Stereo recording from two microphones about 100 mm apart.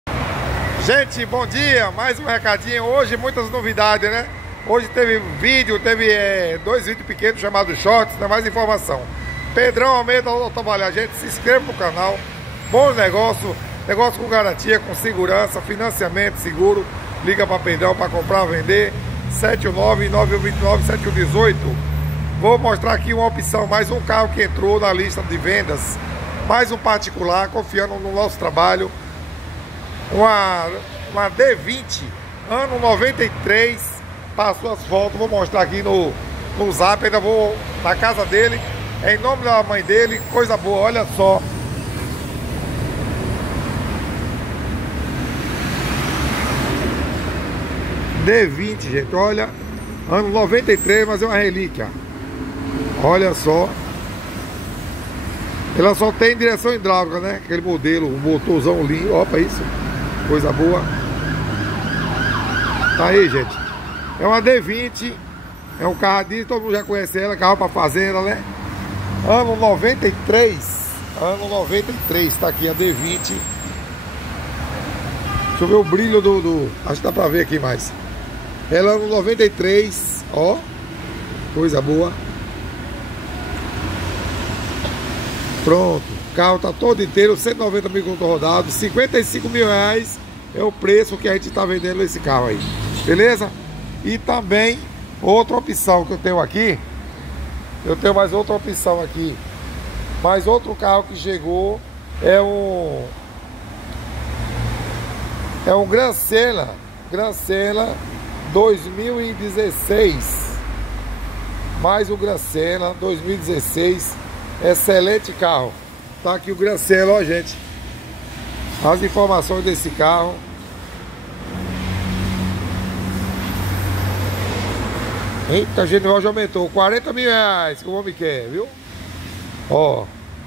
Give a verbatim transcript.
Gente, bom dia, mais um recadinho. Hoje muitas novidades, né? Hoje teve vídeo, teve é, dois vídeos pequenos chamados shorts, né? Mais informação. Pedrão Almeida Autobalha, gente, se inscreva no canal. Bom negócio, negócio com garantia, com segurança, financiamento seguro. Liga para Pedrão para comprar ou vender. sete nove nove dois nove sete um um oito. Vou mostrar aqui uma opção, mais um carro que entrou na lista de vendas. Mais um particular, confiando no nosso trabalho. Uma, uma D vinte, ano noventa e três, passou as fotos, vou mostrar aqui no, no zap, ainda vou na casa dele, é em nome da mãe dele, coisa boa, olha só. D vinte, gente, olha, ano noventa e três, mas é uma relíquia, olha só. Ela só tem direção hidráulica, né, aquele modelo, um motorzão lindo, ó, pra isso. Coisa boa. Tá aí, gente. É uma D vinte. É um carro diesel, todo mundo já conhece ela. Carro pra fazenda, né? Ano noventa e três. Ano noventa e três. Tá aqui a D vinte. Deixa eu ver o brilho do... do... Acho que dá pra ver aqui mais. Ela é ano noventa e três. Ó. Coisa boa. Pronto. O carro tá todo inteiro, cento e noventa mil quilômetros rodados, cinquenta e cinco mil reais é o preço que a gente tá vendendo esse carro aí, beleza? E também outra opção que eu tenho aqui, eu tenho mais outra opção aqui, mais outro carro que chegou, é um é um Gran Sena, Gran Sena dois mil e dezesseis, mais o Gran Sena dois mil e dezesseis, excelente carro. Tá aqui o Gran Sena, ó, gente. As informações desse carro. Eita, gente, hoje aumentou quarenta mil reais que o homem quer, viu? Ó.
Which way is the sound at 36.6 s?
25° left (ahead or behind).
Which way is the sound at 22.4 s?
20° left (ahead or behind).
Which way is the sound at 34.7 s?
5° left (ahead or behind).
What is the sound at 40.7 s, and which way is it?
Speech, 10° left (ahead or behind).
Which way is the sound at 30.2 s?
20° left (ahead or behind).